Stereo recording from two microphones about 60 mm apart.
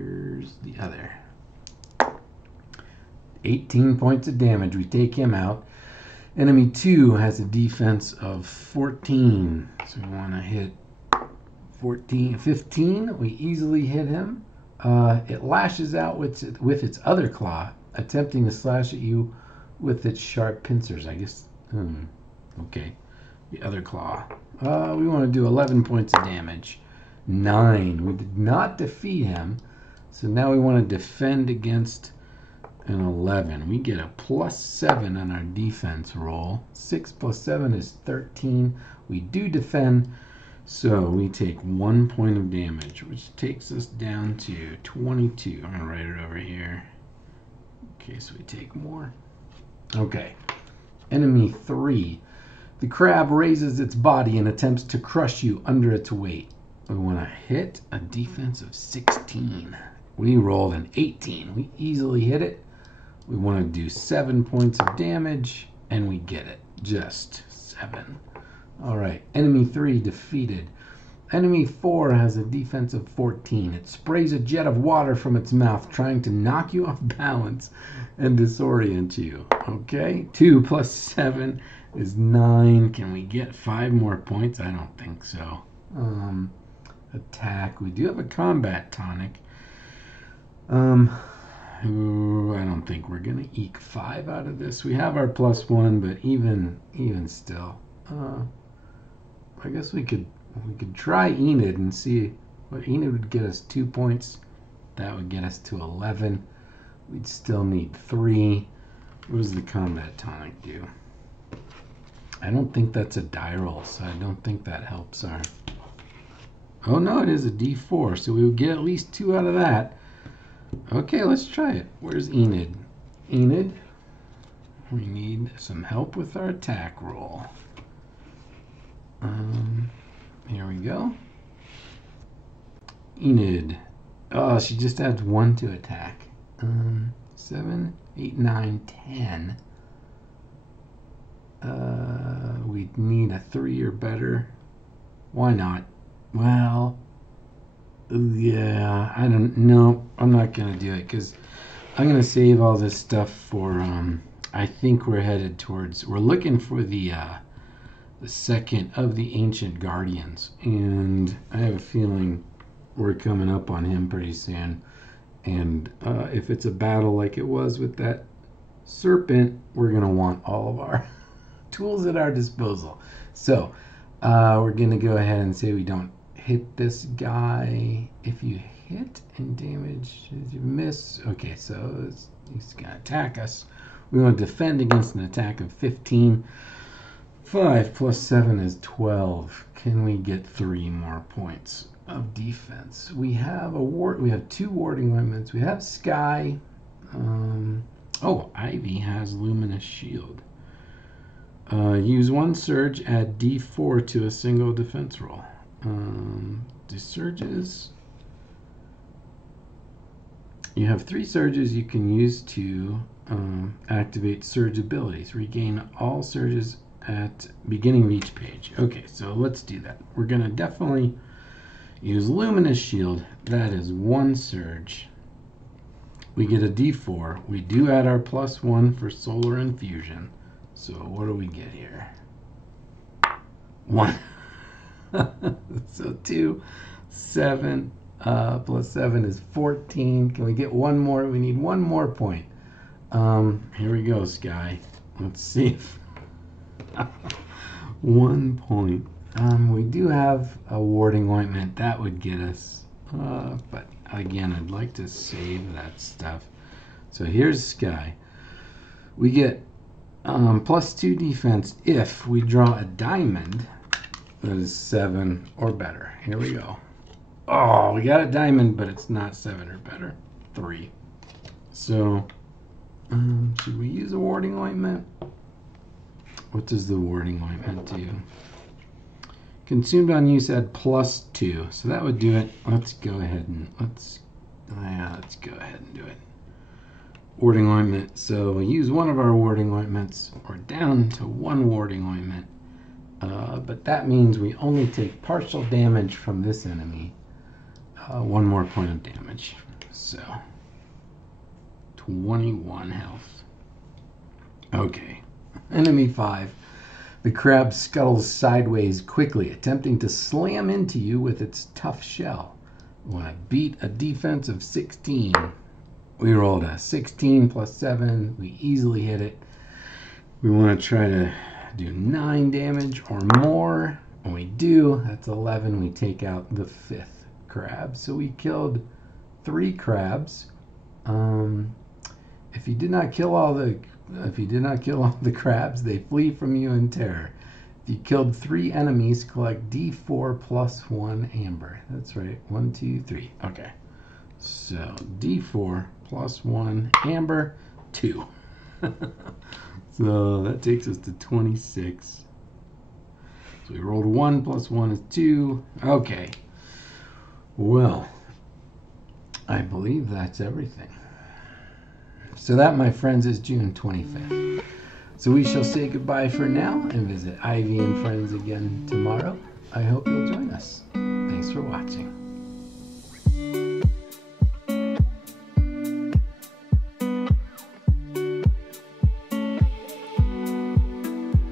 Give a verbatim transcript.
Here's the other. eighteen points of damage. We take him out. Enemy two has a defense of fourteen. So we want to hit fourteen, fifteen. We easily hit him. Uh, it lashes out with, with its other claw, attempting to slash at you with its sharp pincers, I guess. Hmm. Okay. The other claw. Uh, we want to do eleven points of damage. Nine. We did not defeat him. So now we want to defend against an eleven. We get a plus seven on our defense roll. six plus seven is thirteen. We do defend, so we take one point of damage, which takes us down to twenty-two. I'm going to write it over here in case we take more. Okay. Enemy three. The crab raises its body and attempts to crush you under its weight. We want to hit a defense of sixteen. We rolled an eighteen. We easily hit it. We want to do seven points of damage, and we get it. Just seven. All right. Enemy three defeated. Enemy four has a defense of fourteen. It sprays a jet of water from its mouth, trying to knock you off balance and disorient you. Okay. two plus seven is nine. Can we get five more points? I don't think so. Um, attack. We do have a combat tonic. Um, ooh, I don't think we're gonna eke five out of this. We have our plus one, but even even still, uh, I guess we could we could try Enid and see what Enid would get us two points. That would get us to eleven. We'd still need three. What does the combat tonic do? I don't think that's a die roll, so I don't think that helps our. Oh no, it is a D four, so we would get at least two out of that. Okay, let's try it. Where's Enid? Enid, we need some help with our attack roll. Um, here we go. Enid. Oh, she just adds one to attack. Um, seven, eight, nine, ten. Uh, we need a three or better. Why not? Well, yeah, I don't know. I'm not going to do it because I'm going to save all this stuff for, um, I think we're headed towards, we're looking for the, uh, the second of the Ancient Guardians. And I have a feeling we're coming up on him pretty soon. And uh, if it's a battle like it was with that serpent, we're going to want all of our tools at our disposal. So uh, we're going to go ahead and say we don't hit this guy. If you hit and damage, you miss. Okay, so it's, he's going to attack us. We want to defend against an attack of fifteen. five plus seven is twelve. Can we get three more points of defense? We have a ward. We have two warding limits. We have Sky. Um, oh, Ivy has Luminous Shield. Uh, use one surge, add D four to a single defense roll. Um, the surges, You have three surges you can use to um, activate surge abilities. Regain all surges at beginning of each page. Okay, so let's do that. We're going to definitely use Luminous Shield. That is one surge. We get a D four. We do add our plus one for Solar Infusion. So what do we get here? One. So two, seven, uh, plus seven is fourteen. Can we get one more? We need one more point. Um, here we go, Sky. Let's see. One point. Um, we do have a warding ointment. That would get us. Uh, but again, I'd like to save that stuff. So here's Sky. We get um, plus two defense if we draw a diamond that is seven or better. Here we go. Oh, we got a diamond, but it's not seven or better. Three. So, um, should we use a warding ointment? What does the warding ointment do? Consumed on use, add plus two. So that would do it. Let's go ahead and let's yeah, let's go ahead and do it. Warding ointment. So we use one of our warding ointments. We're down to one warding ointment. Uh, but that means we only take partial damage from this enemy. Uh, one more point of damage. So twenty-one health. Okay. Enemy five. The crab scuttles sideways quickly, attempting to slam into you with its tough shell. We want to beat a defense of sixteen. We rolled a sixteen plus seven. We easily hit it. We want to try to do nine damage or more. When we do, that's eleven. We take out the fifth crab. So we killed three crabs. Um, if you did not kill all the If you did not kill all the crabs, they flee from you in terror. If you killed three enemies, collect D four plus one amber. That's right. One, two, three. Okay. So D four plus one amber, two. So that takes us to twenty-six. So we rolled one plus one is two. Okay. Well, I believe that's everything. So that, my friends, is June twenty-fifth. So we shall say goodbye for now and visit Ivy and friends again tomorrow. I hope you'll join us. Thanks for watching.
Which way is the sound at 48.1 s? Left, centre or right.
Right.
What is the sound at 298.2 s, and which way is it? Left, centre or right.
Speech, right.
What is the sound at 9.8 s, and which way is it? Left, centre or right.
Speech, right.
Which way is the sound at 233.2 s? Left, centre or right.
Right.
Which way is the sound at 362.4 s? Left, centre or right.
Right.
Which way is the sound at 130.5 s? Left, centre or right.
Right.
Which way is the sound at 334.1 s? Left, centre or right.
Right.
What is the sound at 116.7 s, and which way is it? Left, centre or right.
Speech, right.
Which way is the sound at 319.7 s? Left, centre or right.
Right.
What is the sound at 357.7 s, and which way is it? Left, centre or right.
Speech, right.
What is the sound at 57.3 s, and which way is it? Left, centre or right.
Speech, right.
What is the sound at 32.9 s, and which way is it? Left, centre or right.
Speech, right.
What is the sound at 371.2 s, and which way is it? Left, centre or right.
Speech, right.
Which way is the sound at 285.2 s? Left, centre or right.
Right.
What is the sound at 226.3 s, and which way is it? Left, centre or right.
Speech, right.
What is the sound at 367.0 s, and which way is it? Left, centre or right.
Speech, right.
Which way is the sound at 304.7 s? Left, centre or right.
Right.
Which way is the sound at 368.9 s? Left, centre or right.
Centre.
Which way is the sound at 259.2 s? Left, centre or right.
Right.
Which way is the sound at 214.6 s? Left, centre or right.
Right.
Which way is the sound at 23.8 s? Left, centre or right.
Right.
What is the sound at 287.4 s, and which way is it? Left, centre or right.
Speech, centre.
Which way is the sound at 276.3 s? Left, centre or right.
Right.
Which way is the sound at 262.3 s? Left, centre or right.
Right.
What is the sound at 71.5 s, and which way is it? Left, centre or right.
Speech, right.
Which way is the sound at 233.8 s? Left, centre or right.
Right.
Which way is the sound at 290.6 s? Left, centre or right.
Right.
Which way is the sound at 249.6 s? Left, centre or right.
Right.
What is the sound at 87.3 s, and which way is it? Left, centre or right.
Speech, right.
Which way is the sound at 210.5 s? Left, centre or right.
Right.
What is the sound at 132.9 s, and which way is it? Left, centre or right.
Speech, right.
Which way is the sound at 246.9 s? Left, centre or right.
Right.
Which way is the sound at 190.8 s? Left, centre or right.
Right.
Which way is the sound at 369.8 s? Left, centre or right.
Right.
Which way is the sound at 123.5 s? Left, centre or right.
Right.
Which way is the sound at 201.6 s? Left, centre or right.
Right.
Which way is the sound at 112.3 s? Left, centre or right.
Right.